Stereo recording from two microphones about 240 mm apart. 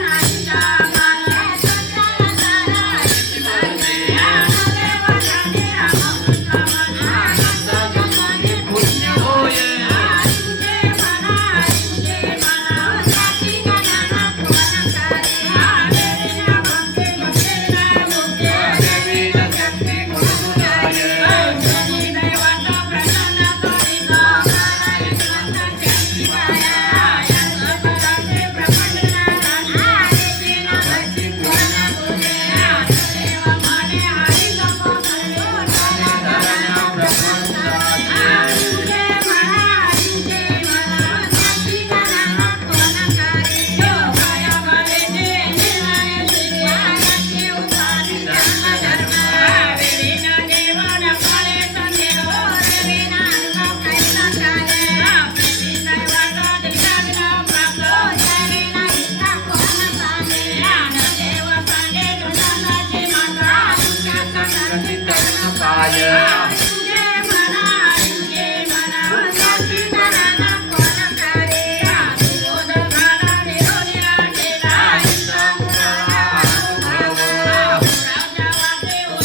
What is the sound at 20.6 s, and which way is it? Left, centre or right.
Music, right.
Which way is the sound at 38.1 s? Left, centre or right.
Right.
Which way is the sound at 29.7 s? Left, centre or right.
Right.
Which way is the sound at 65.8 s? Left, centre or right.
Right.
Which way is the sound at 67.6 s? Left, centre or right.
Right.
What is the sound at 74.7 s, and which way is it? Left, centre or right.
Music, right.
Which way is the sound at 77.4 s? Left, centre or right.
Right.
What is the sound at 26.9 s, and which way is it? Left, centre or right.
Music, right.